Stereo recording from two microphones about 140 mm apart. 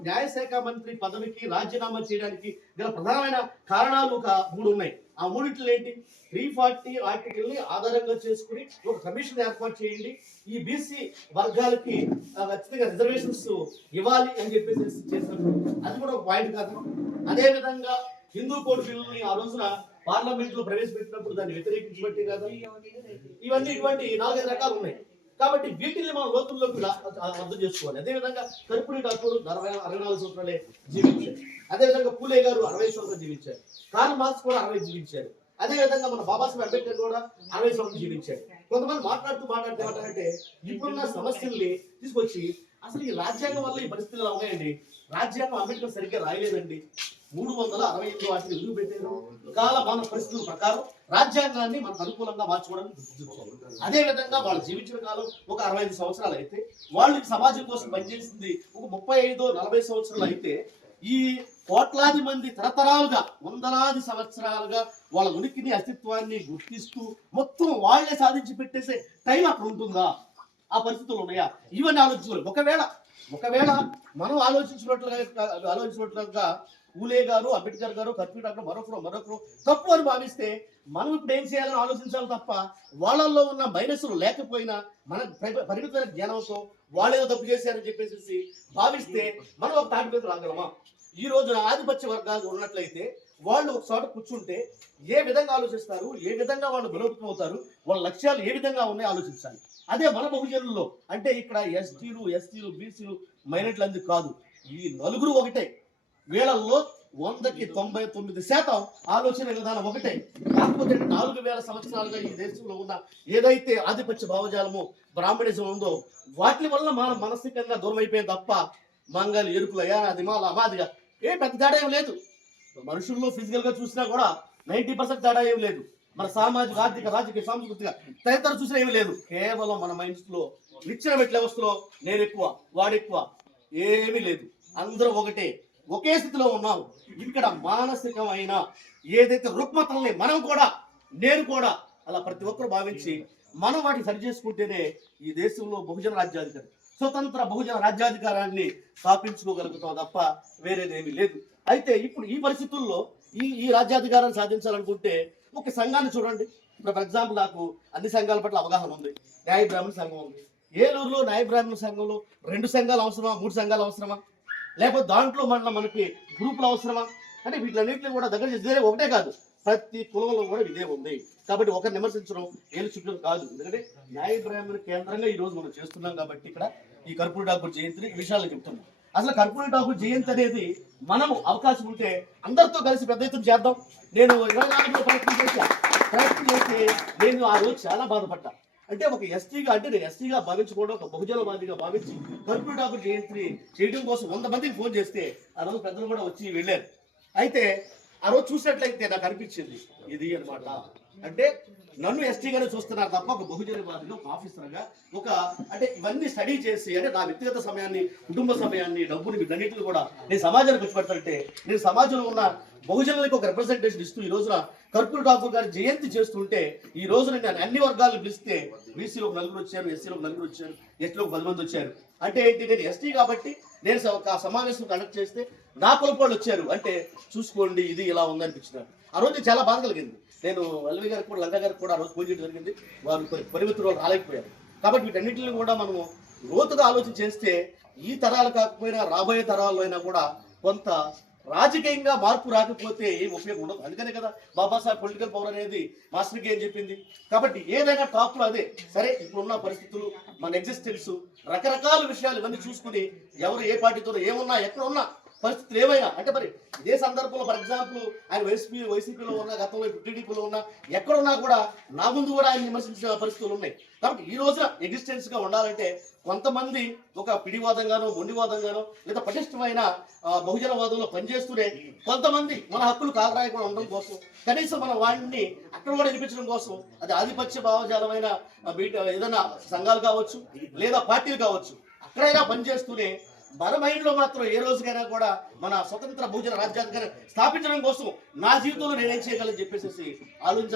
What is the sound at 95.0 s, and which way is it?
A man's voice, 35° right (ahead or behind).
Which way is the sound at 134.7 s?
50° right (ahead or behind).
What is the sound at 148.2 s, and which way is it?
A man's voice, 15° left (ahead or behind).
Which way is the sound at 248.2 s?
30° right (ahead or behind).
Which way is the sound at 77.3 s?
20° right (ahead or behind).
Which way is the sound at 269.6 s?
40° right (ahead or behind).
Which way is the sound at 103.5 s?
45° right (ahead or behind).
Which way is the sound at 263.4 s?
30° right (ahead or behind).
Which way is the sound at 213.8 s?
35° right (ahead or behind).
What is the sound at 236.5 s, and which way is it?
A man's voice, 40° right (ahead or behind).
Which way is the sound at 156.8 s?
40° right (ahead or behind).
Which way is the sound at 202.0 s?
75° right (ahead or behind).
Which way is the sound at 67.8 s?
45° right (ahead or behind).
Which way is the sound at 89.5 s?
35° right (ahead or behind).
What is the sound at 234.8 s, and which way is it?
A man's voice, 35° right (ahead or behind).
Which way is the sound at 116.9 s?
40° right (ahead or behind).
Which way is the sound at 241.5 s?
15° right (ahead or behind).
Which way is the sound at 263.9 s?
40° right (ahead or behind).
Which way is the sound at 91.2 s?
35° right (ahead or behind).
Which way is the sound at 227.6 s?
35° right (ahead or behind).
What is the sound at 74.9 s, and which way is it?
Speech, 40° right (ahead or behind).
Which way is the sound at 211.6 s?
35° right (ahead or behind).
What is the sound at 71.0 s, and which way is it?
Speech, 10° right (ahead or behind).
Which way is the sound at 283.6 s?
65° right (ahead or behind).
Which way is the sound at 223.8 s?
35° right (ahead or behind).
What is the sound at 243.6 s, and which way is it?
A man's voice, 20° right (ahead or behind).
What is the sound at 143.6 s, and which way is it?
Speech, 55° right (ahead or behind).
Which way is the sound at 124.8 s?
30° right (ahead or behind).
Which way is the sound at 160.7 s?
50° right (ahead or behind).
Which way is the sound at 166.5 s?
25° right (ahead or behind).